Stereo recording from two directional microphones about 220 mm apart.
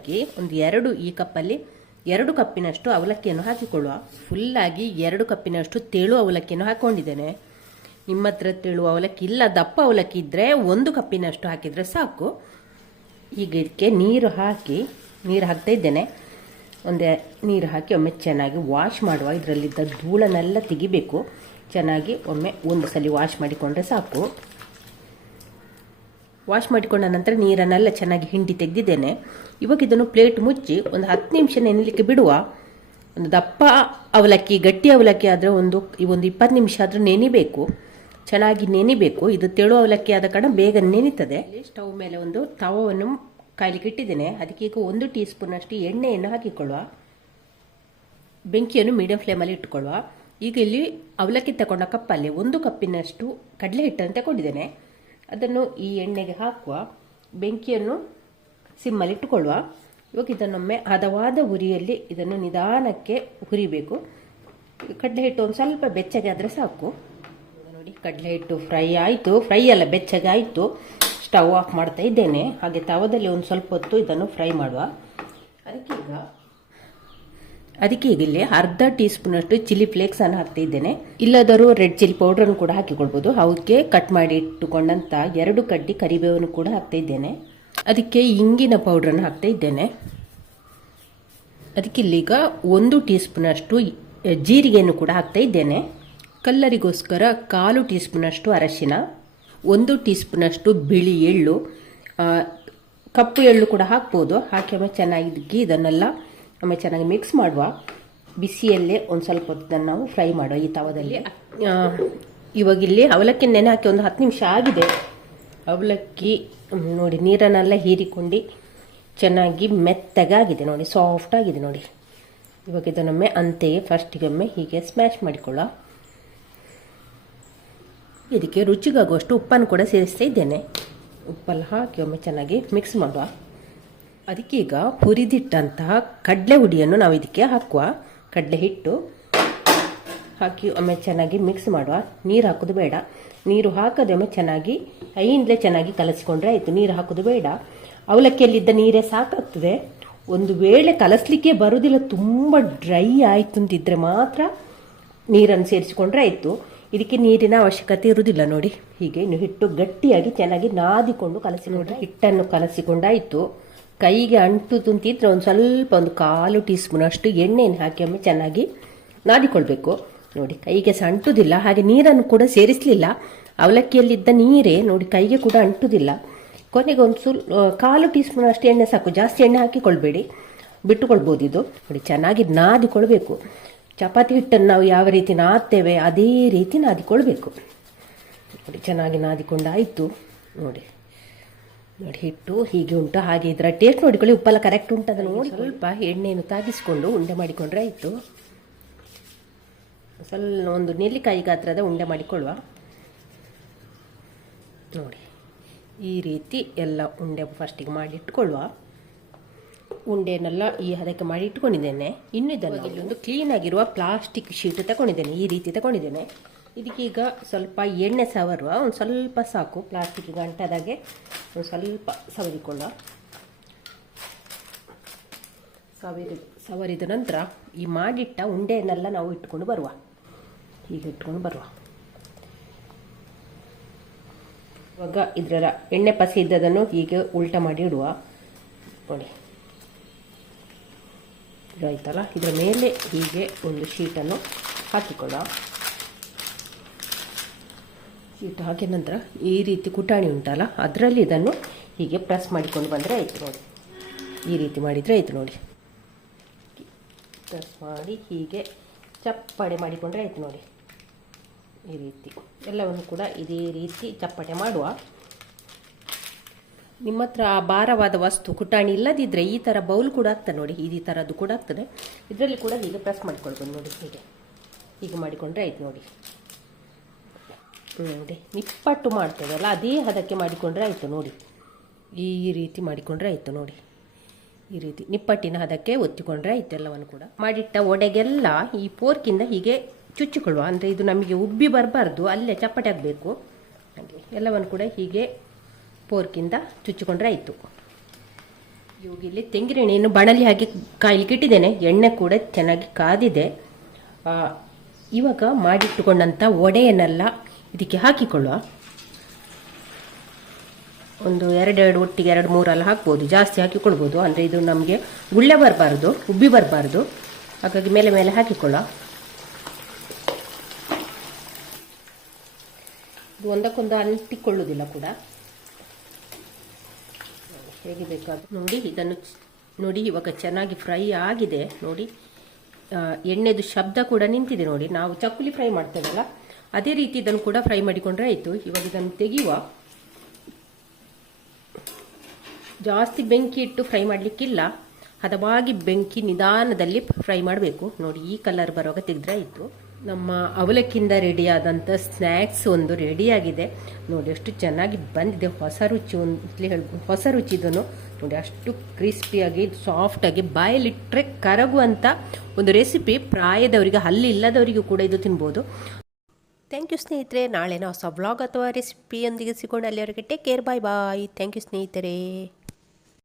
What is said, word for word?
ಒಂದು ಎರಡು ಈ ಕಪ್ಪಲ್ಲಿ ಎರಡು ಕಪ್ಪಿನಷ್ಟು ಅವಲಕ್ಕಿಯನ್ನು ಹಾಕಿಕೊಳ್ಳುವ. ಫುಲ್ಲಾಗಿ ಎರಡು ಕಪ್ಪಿನಷ್ಟು ತೆಳು ಅವಲಕ್ಕಿಯನ್ನು ಹಾಕೊಂಡಿದ್ದೇನೆ. ನಿಮ್ಮ ಹತ್ರ ತೆಳು ಅವಲಕ್ಕಿ ಇಲ್ಲ, ದಪ್ಪ ಅವಲಕ್ಕಿ ಇದ್ದರೆ ಒಂದು ಕಪ್ಪಿನಷ್ಟು ಹಾಕಿದರೆ ಸಾಕು. ಈಗ ಇದಕ್ಕೆ ನೀರು ಹಾಕಿ ನೀರು ಹಾಕ್ತಾ ಇದ್ದೇನೆ. ಒಂದೇ ನೀರು ಹಾಕಿ ಒಮ್ಮೆ ಚೆನ್ನಾಗಿ ವಾಶ್ ಮಾಡುವ. ಇದರಲ್ಲಿದ್ದ ಧೂಳನ್ನೆಲ್ಲ ತೆಗಿಬೇಕು. ಚೆನ್ನಾಗಿ ಒಮ್ಮೆ ಒಂದು ಸಲ ವಾಶ್ ಮಾಡಿಕೊಂಡ್ರೆ ಸಾಕು. ವಾಶ್ ಮಾಡಿಕೊಂಡ ನಂತರ ನೀರನ್ನೆಲ್ಲ ಚೆನ್ನಾಗಿ ಹಿಂಡಿ ತೆಗೆದಿದ್ದೇನೆ. ಇವಾಗ ಇದನ್ನು ಪ್ಲೇಟ್ ಮುಚ್ಚಿ ಒಂದು ಹತ್ತು ನಿಮಿಷ ನೆನೆಯಲಿಕ್ಕೆ ಬಿಡುವ. ಒಂದು ದಪ್ಪ ಅವಲಕ್ಕಿ, ಗಟ್ಟಿ ಅವಲಕ್ಕಿ ಆದರೆ ಒಂದು ಈ ಒಂದು ಇಪ್ಪತ್ತು ನಿಮಿಷ ಆದರೂ ನೆನಿಬೇಕು, ಚೆನ್ನಾಗಿ ನೆನಿಬೇಕು. ಇದು ತೆಳು ಅವಲಕ್ಕಿ ಆದ ಕಾರಣ ಬೇಗ ನೆನೀತದೆ. ಸ್ಟವ್ ಮೇಲೆ ಒಂದು ತವವನ್ನು ಕಾಯ್ಲಿಕ್ಕೆ ಇಟ್ಟಿದ್ದೇನೆ. ಅದಕ್ಕೆ ಈಗ ಒಂದು ಟೀ ಸ್ಪೂನ್ ಅಷ್ಟು ಎಣ್ಣೆಯನ್ನು ಹಾಕಿಕೊಳ್ಳುವ. ಬೆಂಕಿಯನ್ನು ಮೀಡಿಯಂ ಫ್ಲೇಮಲ್ಲಿ ಇಟ್ಟುಕೊಳ್ಳುವ. ಈಗ ಇಲ್ಲಿ ಅವಲಕ್ಕಿ ತಗೊಂಡ ಕಪ್ಪಲ್ಲಿ ಒಂದು ಕಪ್ಪಿನಷ್ಟು ಕಡಲೆ ಹಿಟ್ಟನ್ನು ತಗೊಂಡಿದ್ದೇನೆ. ಅದನ್ನು ಈ ಎಣ್ಣೆಗೆ ಹಾಕುವ. ಬೆಂಕಿಯನ್ನು ಸಿಮ್ಮಲ್ಲಿ ಇಟ್ಟುಕೊಳ್ಳುವ. ಇವಾಗ ಇದನ್ನೊಮ್ಮೆ ಹದವಾದ ಉರಿಯಲ್ಲಿ ಇದನ್ನು ನಿಧಾನಕ್ಕೆ ಹುರಿಬೇಕು. ಕಡಲೆ ಹಿಟ್ಟು ಒಂದು ಸ್ವಲ್ಪ ಬೆಚ್ಚಗೆ ಆದರೆ ಸಾಕು. ನೋಡಿ, ಕಡಲೆ ಹಿಟ್ಟು ಫ್ರೈ ಆಯಿತು. ಫ್ರೈ ಅಲ್ಲ, ಬೆಚ್ಚಗೆ ಆಯಿತು. ಸ್ಟವ್ ಆಫ್ ಮಾಡ್ತಾ ಇದ್ದೇನೆ. ಹಾಗೆ ತವದಲ್ಲಿ ಒಂದು ಸ್ವಲ್ಪ ಹೊತ್ತು ಇದನ್ನು ಫ್ರೈ ಮಾಡುವ. ಅದಕ್ಕೀಗ ಅದಕ್ಕೆ ಈಗ ಇಲ್ಲಿ ಅರ್ಧ ಟೀ ಸ್ಪೂನ್ ಅಷ್ಟು ಚಿಲ್ಲಿ ಫ್ಲೇಕ್ಸ್ ಅನ್ನು ಹಾಕ್ತಾ ಇದ್ದೇನೆ. ಇಲ್ಲದರೂ ರೆಡ್ ಚಿಲ್ಲಿ ಪೌಡರ್ ಅನ್ನು ಕೂಡ ಹಾಕಿಕೊಳ್ಬಹುದು. ಅವಕ್ಕೆ ಕಟ್ ಮಾಡಿ ಇಟ್ಟುಕೊಂಡಂತ ಎರಡು ಕಡ್ಡಿ ಕರಿಬೇವನ್ನು ಕೂಡ ಹಾಕ್ತಾ ಇದ್ದೇನೆ. ಅದಕ್ಕೆ ಇಂಗಿನ ಪೌಡರ್ ಅನ್ನು ಹಾಕ್ತಾ ಇದ್ದೇನೆ. ಅದಕ್ಕೆ ಇಲ್ಲಿಗ ಒಂದು ಟೀ ಸ್ಪೂನ್ ಅಷ್ಟು ಜೀರಿಗೆಯನ್ನು ಕೂಡ ಹಾಕ್ತಾ ಇದ್ದೇನೆ. ಕಲ್ಲರಿಗೋಸ್ಕರ ಕಾಲು ಟೀ ಸ್ಪೂನ್ ಅಷ್ಟು ಅರಶಿನ, ಒಂದು ಟೀ ಸ್ಪೂನ್ ಅಷ್ಟು ಬಿಳಿ ಎಳ್ಳು, ಕಪ್ಪು ಎಳ್ಳು ಕೂಡ ಹಾಕ್ಬೋದು. ಹಾಕಿ ಆಮೇಲೆ ಚೆನ್ನಾಗಿ ಇದನ್ನೆಲ್ಲ ಆಮೇಲೆ ಚೆನ್ನಾಗಿ ಮಿಕ್ಸ್ ಮಾಡುವ. ಬಿಸಿಯಲ್ಲೇ ಒಂದು ಸ್ವಲ್ಪ ಹೊತ್ತನ್ನು ನಾವು ಫ್ರೈ ಮಾಡುವ ಈ ತವದಲ್ಲಿ. ಇವಾಗ ಇಲ್ಲಿ ಅವಲಕ್ಕಿ ನೆನೆ ಹಾಕಿ ಒಂದು ಹತ್ತು ನಿಮಿಷ ಆಗಿದೆ. ಅವಲಕ್ಕಿ ನೋಡಿ ನೀರನ್ನೆಲ್ಲ ಹೀರಿಕೊಂಡು ಚೆನ್ನಾಗಿ ಮೆತ್ತಗಾಗಿದೆ ನೋಡಿ, ಸಾಫ್ಟ್ ಆಗಿದೆ ನೋಡಿ. ಇವಾಗ ಇದನ್ನೊಮ್ಮೆ ಅಂತೆಯೇ ಫಸ್ಟಿಗೊಮ್ಮೆ ಹೀಗೆ ಸ್ಮ್ಯಾಶ್ ಮಾಡಿಕೊಳ್ಳ. ಇದಕ್ಕೆ ರುಚಿಗಾಗುವಷ್ಟು ಉಪ್ಪನ್ನು ಕೂಡ ಸೇರಿಸ್ತಾ ಇದ್ದೇನೆ. ಉಪ್ಪೆಲ್ಲ ಹಾಕಿ ಒಮ್ಮೆ ಚೆನ್ನಾಗಿ ಮಿಕ್ಸ್ ಮಾಡುವ. ಅದಕ್ಕೀಗ ಹುರಿದಿಟ್ಟಂತಹ ಕಡಲೆ ಹುಡಿಯನ್ನು ನಾವು ಇದಕ್ಕೆ ಹಾಕುವ. ಕಡಲೆ ಹಿಟ್ಟು ಹಾಕಿ ಒಮ್ಮೆ ಚೆನ್ನಾಗಿ ಮಿಕ್ಸ್ ಮಾಡುವ. ನೀರು ಹಾಕೋದು ಬೇಡ. ನೀರು ಹಾಕದೆ ಒಮ್ಮೆ ಚೆನ್ನಾಗಿ ಕೈಯಿಂದಲೇ ಚೆನ್ನಾಗಿ ಕಲಸಿಕೊಂಡ್ರೆ ಆಯಿತು. ನೀರು ಹಾಕೋದು ಬೇಡ. ಅವಲಕ್ಕಿಯಲ್ಲಿದ್ದ ನೀರೇ ಸಾಕಾಗ್ತದೆ. ಒಂದು ವೇಳೆ ಕಲಸಲಿಕ್ಕೆ ಬರುವುದಿಲ್ಲ, ತುಂಬ ಡ್ರೈ ಆಯಿತು ಅಂತಿದ್ರೆ ಮಾತ್ರ ನೀರನ್ನು ಸೇರಿಸಿಕೊಂಡ್ರೆ ಆಯಿತು. ಇದಕ್ಕೆ ನೀರಿನ ಅವಶ್ಯಕತೆ ಇರುವುದಿಲ್ಲ. ನೋಡಿ, ಹೀಗೆ ಇನ್ನು ಹಿಟ್ಟು ಗಟ್ಟಿಯಾಗಿ ಚೆನ್ನಾಗಿ ನಾದಿಕೊಂಡು ಕಲಸಿ ನೋಡ್ರಿ. ಹಿಟ್ಟನ್ನು ಕಲಸಿಕೊಂಡಾಯಿತು. ಕೈಗೆ ಅಂಟು ತುಂತಿದ್ರೆ ಒಂದು ಸ್ವಲ್ಪ ಒಂದು ಕಾಲು ಟೀ ಸ್ಪೂನ್ ಅಷ್ಟು ಎಣ್ಣೆಯನ್ನು ಹಾಕಿ ಒಮ್ಮೆ ಚೆನ್ನಾಗಿ ನಾದಿಕೊಳ್ಬೇಕು. ನೋಡಿ, ಕೈಗೆ ಸಹ ಅಂಟುದಿಲ್ಲ. ಹಾಗೆ ನೀರನ್ನು ಕೂಡ ಸೇರಿಸಲಿಲ್ಲ. ಅವಲಕ್ಕಿಯಲ್ಲಿದ್ದ ನೀರೇ ನೋಡಿ ಕೈಗೆ ಕೂಡ ಅಂಟುದಿಲ್ಲ. ಕೊನೆಗೆ ಒಂದು ಸ್ವಲ್ಪ ಕಾಲು ಟೀ ಸ್ಪೂನ್ ಅಷ್ಟು ಎಣ್ಣೆ ಸಾಕು. ಜಾಸ್ತಿ ಎಣ್ಣೆ ಹಾಕಿಕೊಳ್ಬೇಡಿ, ಬಿಟ್ಟುಕೊಳ್ಬೋದು. ಇದು ನೋಡಿ ಚೆನ್ನಾಗಿ ನಾದಿಕೊಳ್ಬೇಕು. ಚಪಾತಿ ಹಿಟ್ಟನ್ನು ನಾವು ಯಾವ ರೀತಿ ನಾದ್ತೇವೆ ಅದೇ ರೀತಿ ನಾದಿಕೊಳ್ಬೇಕು. ನೋಡಿ, ಚೆನ್ನಾಗಿ ನಾದಿಕೊಂಡಾಯಿತು. ನೋಡಿ ನೋಡಿ ಹಿಟ್ಟು ಹೀಗೆ ಉಂಟು. ಹಾಗೆ ಇದರ ಟೇಸ್ಟ್ ನೋಡಿಕೊಳ್ಳಿ. ಉಪ್ಪೆಲ್ಲ ಕರೆಕ್ಟ್ ಉಂಟು ಅದನ್ನು ನೋಡಿ ಸ್ವಲ್ಪ ಎಣ್ಣೆಯನ್ನು ತಾಗಿಸಿಕೊಂಡು ಉಂಡೆ ಮಾಡಿಕೊಂಡ್ರೆ ಆಯಿತು. ಸ್ವಲ್ಪ ಒಂದು ನೆಲ್ಲಿಕಾಯಿ ಗಾತ್ರದ ಉಂಡೆ ಮಾಡಿಕೊಳ್ಳುವ. ನೋಡಿ ಈ ರೀತಿ ಎಲ್ಲ ಉಂಡೆ ಫಸ್ಟಿಗೆ ಮಾಡಿ ಇಟ್ಕೊಳ್ಳುವ. ಉಂಡೆನೆಲ್ಲ ಈ ಹದಕ್ಕೆ ಮಾಡಿ ಇಟ್ಕೊಂಡಿದ್ದೇನೆ. ಇನ್ನು ಇದನ್ನು ಇಲ್ಲೊಂದು ಕ್ಲೀನಾಗಿರುವ ಪ್ಲಾಸ್ಟಿಕ್ ಶೀಟ್ ತಗೊಂಡಿದ್ದೇನೆ, ಈ ರೀತಿ ತಗೊಂಡಿದ್ದೇನೆ. ಇದಕ್ಕೀಗ ಸ್ವಲ್ಪ ಎಣ್ಣೆ ಸವರುವ, ಒಂದು ಸ್ವಲ್ಪ ಸಾಕು, ಪ್ಲಾಸ್ಟಿಕ್ಗೆ ಅಂಟದಾಗೆ ಒಂದು ಸ್ವಲ್ಪ ಸವರಿಕೊಳ್ಳುವ. ಸವರಿ ಸವರಿದ ನಂತರ ಈ ಮಾಡಿಟ್ಟ ಉಂಡೆಯನ್ನೆಲ್ಲ ನಾವು ಇಟ್ಕೊಂಡು ಬರುವ, ಹೀಗೆ ಇಟ್ಕೊಂಡು ಬರುವ. ಇವಾಗ ಇದರ ಎಣ್ಣೆ ಪಸಿ ಇದ್ದದನ್ನು ಹೀಗೆ ಉಲ್ಟಾ ಮಾಡಿ ಇಡುವ. ನೋಡಿ ಇದಾಯ್ತಲ್ಲ, ಇದರ ಮೇಲೆ ಹೀಗೆ ಒಂದು ಶೀಟನ್ನು ಹಾಕಿಕೊಳ್ಳುವ. ಶೀಟ್ ಹಾಕಿದ ನಂತರ ಈ ರೀತಿ ಕುಟಾಣಿ ಉಂಟಲ್ಲ, ಅದರಲ್ಲಿ ಇದನ್ನು ಹೀಗೆ ಪ್ರೆಸ್ ಮಾಡಿಕೊಂಡು ಬಂದರೆ ಆಯಿತು. ನೋಡಿ ಈ ರೀತಿ ಮಾಡಿದರೆ ಆಯಿತು. ನೋಡಿ ಪ್ರೆಸ್ ಮಾಡಿ ಹೀಗೆ ಚಪ್ಪಟೆ ಮಾಡಿಕೊಂಡ್ರೆ ಆಯಿತು. ನೋಡಿ ಈ ರೀತಿ ಎಲ್ಲವನ್ನು ಕೂಡ ಇದೇ ರೀತಿ ಚಪ್ಪಟೆ ಮಾಡುವ. ನಿಮ್ಮ ಹತ್ರ ಭಾರವಾದ ವಸ್ತು ಕುಟಾಣಿ ಇಲ್ಲದಿದ್ದರೆ ಈ ಥರ ಬೌಲ್ ಕೂಡ ಆಗ್ತದೆ. ನೋಡಿ ಈ ಥರದ್ದು ಕೂಡ ಆಗ್ತದೆ. ಇದರಲ್ಲಿ ಕೂಡ ಹೀಗೆ ಪ್ರೆಸ್ ಮಾಡಿಕೊಳ್ಬೋದು. ನೋಡಿ ಹೀಗೆ ಹೀಗೆ ಮಾಡಿಕೊಂಡ್ರೆ ಆಯ್ತು. ನೋಡಿ ನೋಡಿ ನಿಪ್ಪಟ್ಟು ಮಾಡ್ತೇವಲ್ಲ ಅದೇ ಹದಕ್ಕೆ ಮಾಡಿಕೊಂಡ್ರೆ ಆಯಿತು. ನೋಡಿ ಈ ರೀತಿ ಮಾಡಿಕೊಂಡ್ರೆ ಆಯಿತು. ನೋಡಿ ಈ ರೀತಿ ನಿಪ್ಪಟ್ಟಿನ ಹದಕ್ಕೆ ಒತ್ತಿಕೊಂಡ್ರೆ ಆಯಿತು. ಎಲ್ಲವನ್ನು ಕೂಡ ಮಾಡಿಟ್ಟ ಒಡೆಗೆಲ್ಲ ಈ ಪೋರ್ಕಿಂದ ಹೀಗೆ ಚುಚ್ಚಿಕೊಳ್ಳುವ. ಅಂದರೆ ಇದು ನಮಗೆ ಉಬ್ಬಿ ಬರಬಾರ್ದು, ಅಲ್ಲೇ ಚಪ್ಪಟೆ ಆಗಬೇಕು. ಹಾಗೆ ಎಲ್ಲವನ್ನು ಕೂಡ ಹೀಗೆ ಪೋರ್ಕಿಂದ ಚುಚ್ಚಿಕೊಂಡ್ರೆ ಆಯಿತು. ಇವಾಗ ಇಲ್ಲಿ ತೆಂಗಿನ ಎಣ್ಣೆಯನ್ನು ಬಾಣಲಿ ಹಾಕಿ ಕಾಯ್ಲಿಕ್ಕೆ ಇಟ್ಟಿದ್ದೇನೆ. ಎಣ್ಣೆ ಕೂಡ ಚೆನ್ನಾಗಿ ಕಾದಿದೆ. ಇವಾಗ ಮಾಡಿಟ್ಟುಕೊಂಡಂಥ ಒಡೆಯನ್ನೆಲ್ಲ ಇದಕ್ಕೆ ಹಾಕಿಕೊಳ್ಳುವ. ಒಂದು ಎರಡೆರಡು ಒಟ್ಟಿಗೆ ಎರಡು ಮೂರೆಲ್ಲ ಹಾಕ್ಬೋದು, ಜಾಸ್ತಿ ಹಾಕಿಕೊಳ್ಬೋದು. ಅಂದರೆ ಇದು ನಮಗೆ ಗುಳ್ಳೆ ಬರಬಾರ್ದು, ಉಬ್ಬಿ ಬರಬಾರ್ದು, ಹಾಗಾಗಿ ಮೇಲೆ ಮೇಲೆ ಹಾಕಿಕೊಳ್ಳುವ. ಇದು ಒಂದಕ್ಕೊಂದು ಅಂಟಿಕೊಳ್ಳುವುದಿಲ್ಲ ಕೂಡ, ಹೇಗೆ ಬೇಕಾದರೂ. ನೋಡಿ ಇದನ್ನು ನೋಡಿ ಇವಾಗ ಚೆನ್ನಾಗಿ ಫ್ರೈ ಆಗಿದೆ. ನೋಡಿ ಎಣ್ಣೆದು ಶಬ್ದ ಕೂಡ ನಿಂತಿದೆ. ನೋಡಿ ನಾವು ಚಕ್ಕುಲಿ ಫ್ರೈ ಮಾಡ್ತೇವಲ್ಲ ಅದೇ ರೀತಿ ಇದನ್ನು ಕೂಡ ಫ್ರೈ ಮಾಡಿಕೊಂಡ್ರೆ ಆಯಿತು. ಇವಾಗ ಇದನ್ನು ತೆಗೆಯುವ. ಜಾಸ್ತಿ ಬೆಂಕಿ ಇಟ್ಟು ಫ್ರೈ ಮಾಡಲಿಕ್ಕಿಲ್ಲ, ಹದವಾಗಿ ಬೆಂಕಿ ನಿಧಾನದಲ್ಲಿ ಫ್ರೈ ಮಾಡಬೇಕು. ನೋಡಿ ಈ ಕಲರ್ ಬರುವಾಗ ತೆಗೆದ್ರೆ ಆಯಿತು. ನಮ್ಮ ಅವಲಕ್ಕಿಯಿಂದ ರೆಡಿಯಾದಂಥ ಸ್ನ್ಯಾಕ್ಸ್ ಒಂದು ರೆಡಿಯಾಗಿದೆ. ನೋಡಿ ಎಷ್ಟು ಚೆನ್ನಾಗಿ ಬಂದಿದೆ. ಹೊಸ ರುಚಿ ಅಂತಲೇ ಹೇಳ್ಬೋದು, ಹೊಸ ರುಚಿ ಇದನ್ನು. ನೋಡಿ ಅಷ್ಟು ಕ್ರಿಸ್ಪಿಯಾಗಿ ಸಾಫ್ಟಾಗಿ ಬಾಯಲ್ಲಿಟ್ಟರೆ ಕರಗುವಂಥ ಒಂದು ರೆಸಿಪಿ. ಪ್ರಾಯದವರಿಗೆ, ಹಲ್ಲಿಲ್ಲದವರಿಗೂ ಕೂಡ ಇದು ತಿನ್ಬೋದು. ಥ್ಯಾಂಕ್ ಯು ಸ್ನೇಹಿತರೆ. ನಾಳೆನ ಹೊಸ ವ್ಲಾಗ್ ಅಥವಾ ರೆಸಿಪಿಯೊಂದಿಗೆ ಸಿಗೋಣ. ಅಲ್ಲಿವರೆಗೆ take care, bye bye. Thank you ಸ್ನೇಹಿತರೆ.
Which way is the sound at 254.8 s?
45° right (ahead or behind).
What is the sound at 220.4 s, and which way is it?
A woman's voice, 35° right (ahead or behind).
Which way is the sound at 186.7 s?
45° right (ahead or behind).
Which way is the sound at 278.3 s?
40° right (ahead or behind).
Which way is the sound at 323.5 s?
40° right (ahead or behind).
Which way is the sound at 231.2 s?
20° right (ahead or behind).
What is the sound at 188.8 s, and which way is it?
A woman's voice, 45° right (ahead or behind).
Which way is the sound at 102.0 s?
40° right (ahead or behind).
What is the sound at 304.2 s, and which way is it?
Speech, 50° right (ahead or behind).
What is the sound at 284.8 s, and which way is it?
Speech, 40° right (ahead or behind).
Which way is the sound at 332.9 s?
50° right (ahead or behind).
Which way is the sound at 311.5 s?
50° right (ahead or behind).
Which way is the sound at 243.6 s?
40° right (ahead or behind).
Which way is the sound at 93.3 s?
45° right (ahead or behind).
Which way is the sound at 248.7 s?
45° right (ahead or behind).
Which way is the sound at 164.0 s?
45° right (ahead or behind).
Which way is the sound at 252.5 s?
10° right (ahead or behind).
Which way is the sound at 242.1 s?
50° right (ahead or behind).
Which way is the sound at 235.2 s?
40° right (ahead or behind).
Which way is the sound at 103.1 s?
45° right (ahead or behind).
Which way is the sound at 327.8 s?
45° right (ahead or behind).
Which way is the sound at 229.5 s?
15° right (ahead or behind).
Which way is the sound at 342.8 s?
50° right (ahead or behind).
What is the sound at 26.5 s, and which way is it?
A woman's voice, 45° right (ahead or behind).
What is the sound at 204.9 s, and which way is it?
A woman's voice, 50° right (ahead or behind).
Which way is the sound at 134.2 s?
40° right (ahead or behind).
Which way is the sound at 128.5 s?
40° right (ahead or behind).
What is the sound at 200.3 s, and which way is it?
A woman's voice, 50° right (ahead or behind).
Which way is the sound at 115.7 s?
50° right (ahead or behind).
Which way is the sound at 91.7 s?
40° right (ahead or behind).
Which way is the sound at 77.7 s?
45° right (ahead or behind).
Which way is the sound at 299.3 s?
55° right (ahead or behind).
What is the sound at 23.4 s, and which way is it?
Speech, 40° right (ahead or behind).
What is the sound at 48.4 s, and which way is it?
A woman's voice, 45° right (ahead or behind).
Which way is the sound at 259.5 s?
35° right (ahead or behind).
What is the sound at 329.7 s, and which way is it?
A woman's voice, 50° right (ahead or behind).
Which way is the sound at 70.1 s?
45° right (ahead or behind).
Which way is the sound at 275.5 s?
40° right (ahead or behind).